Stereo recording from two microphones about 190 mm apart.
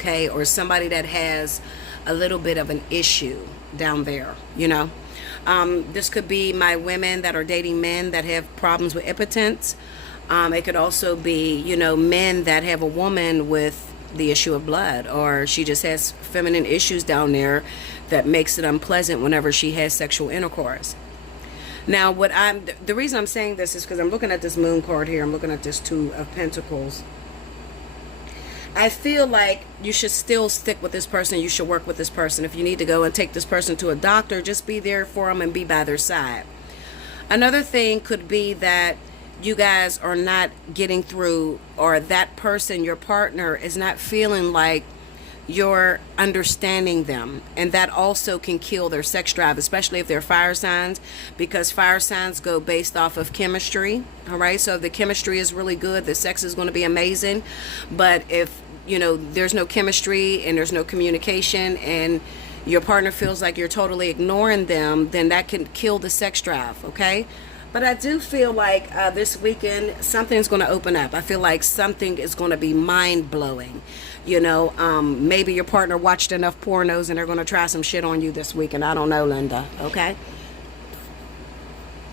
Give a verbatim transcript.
okay, or somebody that has a little bit of an issue down there, you know. Um, this could be my women that are dating men that have problems with impotence. Um, it could also be, you know, men that have a woman with the issue of blood, or she just has feminine issues down there that makes it unpleasant whenever she has sexual intercourse. Now, what I'm, the reason I'm saying this is because I'm looking at this moon card here. I'm looking at this Two of Pentacles. I feel like you should still stick with this person. You should work with this person. If you need to go and take this person to a doctor, just be there for them and be by their side. Another thing could be that you guys are not getting through, or that person, your partner, is not feeling like you're understanding them, and that also can kill their sex drive, especially if they're fire signs, because fire signs go based off of chemistry. All right, so if the chemistry is really good, the sex is going to be amazing. But if, you know, there's no chemistry and there's no communication, and your partner feels like you're totally ignoring them, then that can kill the sex drive. Okay, but I do feel like uh, this weekend something's going to open up. I feel like something is going to be mind-blowing. You know, um, maybe your partner watched enough pornos and they're going to try some shit on you this weekend. I don't know, Linda. Okay?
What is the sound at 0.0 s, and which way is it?
Speech, 55° left (ahead or behind).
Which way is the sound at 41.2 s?
65° left (ahead or behind).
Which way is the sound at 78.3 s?
30° left (ahead or behind).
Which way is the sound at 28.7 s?
55° left (ahead or behind).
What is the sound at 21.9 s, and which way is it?
A woman's voice, 65° left (ahead or behind).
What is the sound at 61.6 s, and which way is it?
Speech, 65° left (ahead or behind).